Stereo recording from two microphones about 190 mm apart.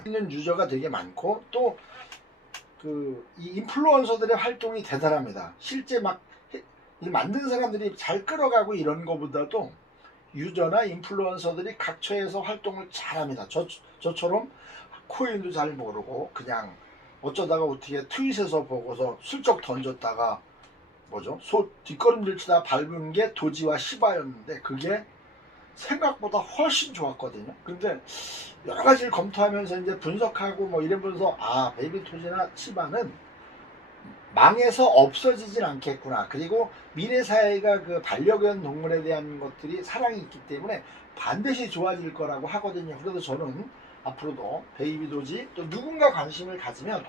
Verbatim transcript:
있는 유저가 되게 많고 또 그 이 인플루언서들의 활동이 대단합니다. 실제 막 이 만든 사람들이 잘 끌어가고 이런 거보다도 유저나 인플루언서들이 각처에서 활동을 잘합니다. 저, 저처럼 코인도 잘 모르고 그냥 어쩌다가 어떻게 트윗에서 보고서 슬쩍 던졌다가 뭐죠? 소 뒷걸음질 치다 밟은 게 도지와 시바였는데 그게 생각보다 훨씬 좋았거든요. 근데 여러 가지를 검토하면서 이제 분석하고 뭐 이러면서 아 베이비 도지나 시바는 망해서 없어지진 않겠구나. 그리고 미래 사회가 그 반려견 동물에 대한 것들이 사랑이 있기 때문에 반드시 좋아질 거라고 하거든요. 그래서 저는 앞으로도 베이비 도지 또 누군가 관심을 가지면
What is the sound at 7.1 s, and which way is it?
Speech, 30° left (ahead or behind).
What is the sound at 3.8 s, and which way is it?
Speech, 30° left (ahead or behind).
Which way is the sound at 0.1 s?
30° left (ahead or behind).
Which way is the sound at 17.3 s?
35° left (ahead or behind).